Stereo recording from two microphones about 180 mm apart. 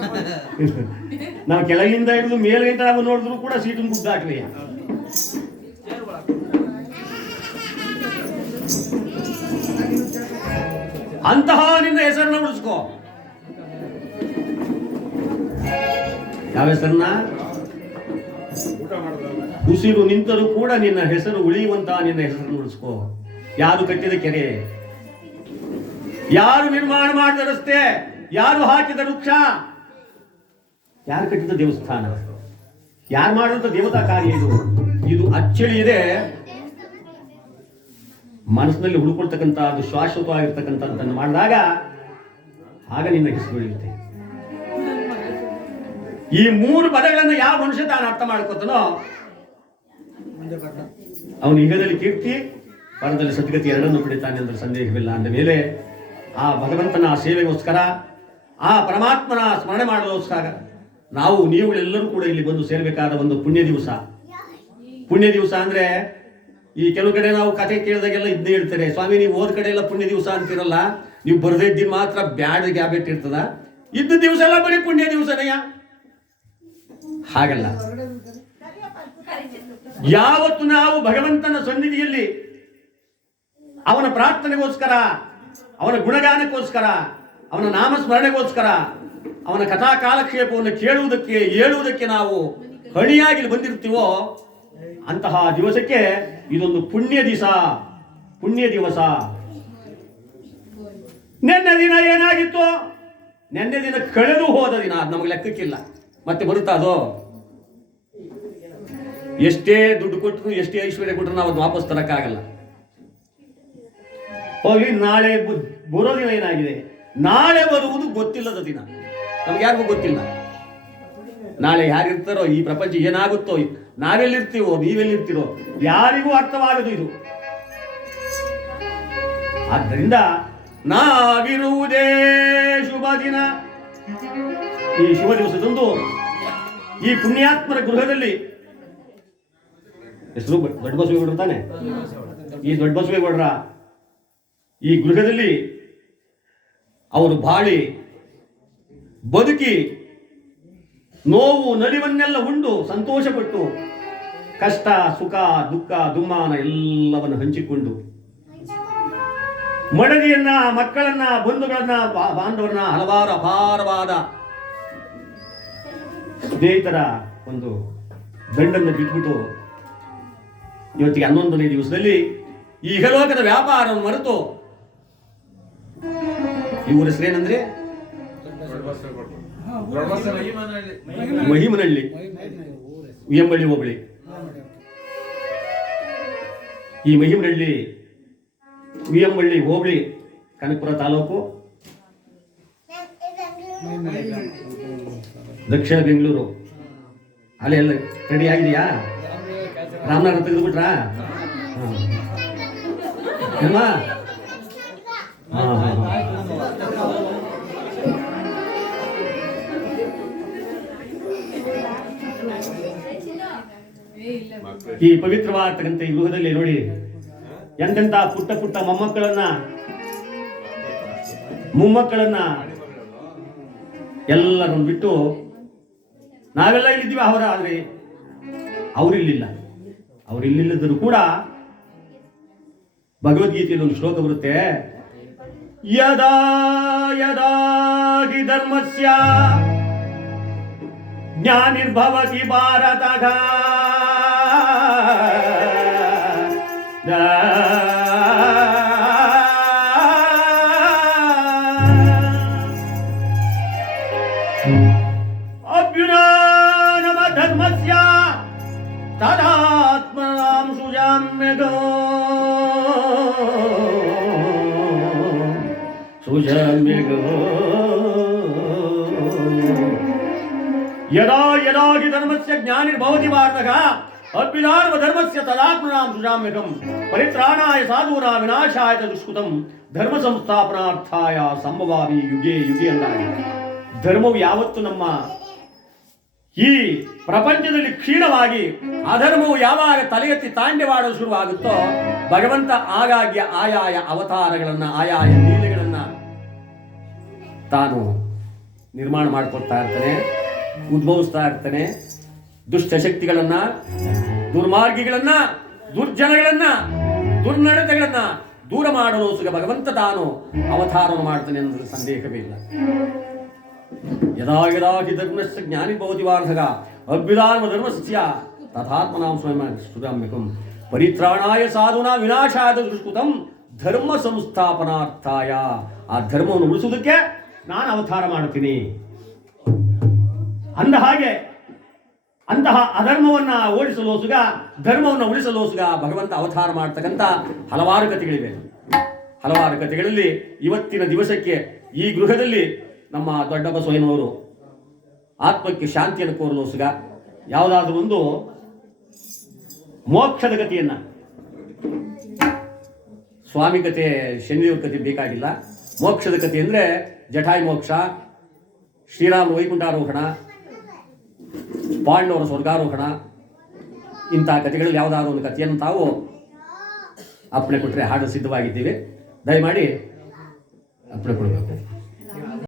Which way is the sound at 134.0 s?
60° right (ahead or behind).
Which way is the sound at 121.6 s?
5° right (ahead or behind).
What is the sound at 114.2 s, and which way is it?
Speech, 60° right (ahead or behind).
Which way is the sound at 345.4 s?
15° right (ahead or behind).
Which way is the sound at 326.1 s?
10° right (ahead or behind).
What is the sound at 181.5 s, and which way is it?
A man's voice, 5° right (ahead or behind).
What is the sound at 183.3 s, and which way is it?
A man's voice, centre (ahead or behind).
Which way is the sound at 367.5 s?
15° right (ahead or behind).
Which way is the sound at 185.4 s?
55° right (ahead or behind).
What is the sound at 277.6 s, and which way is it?
A man's voice, 10° right (ahead or behind).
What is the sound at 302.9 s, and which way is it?
A man's voice, 10° right (ahead or behind).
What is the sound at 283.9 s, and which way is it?
Speech, 5° right (ahead or behind).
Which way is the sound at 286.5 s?
10° right (ahead or behind).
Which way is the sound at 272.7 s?
10° right (ahead or behind).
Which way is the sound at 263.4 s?
45° right (ahead or behind).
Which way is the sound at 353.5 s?
10° right (ahead or behind).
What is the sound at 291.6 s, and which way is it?
Music, 50° right (ahead or behind).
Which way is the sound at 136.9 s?
55° right (ahead or behind).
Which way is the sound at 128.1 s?
65° right (ahead or behind).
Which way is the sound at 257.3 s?
10° right (ahead or behind).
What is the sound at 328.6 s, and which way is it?
A man's voice, 45° right (ahead or behind).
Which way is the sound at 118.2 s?
Centre (ahead or behind).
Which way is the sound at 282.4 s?
45° right (ahead or behind).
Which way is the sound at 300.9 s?
10° right (ahead or behind).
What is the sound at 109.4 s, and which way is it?
A man's voice, centre (ahead or behind).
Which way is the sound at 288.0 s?
10° right (ahead or behind).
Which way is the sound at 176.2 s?
55° right (ahead or behind).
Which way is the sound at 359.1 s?
15° right (ahead or behind).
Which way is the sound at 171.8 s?
Centre (ahead or behind).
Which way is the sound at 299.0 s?
10° right (ahead or behind).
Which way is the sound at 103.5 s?
5° left (ahead or behind).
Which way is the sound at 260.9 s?
5° right (ahead or behind).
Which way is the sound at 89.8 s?
Centre (ahead or behind).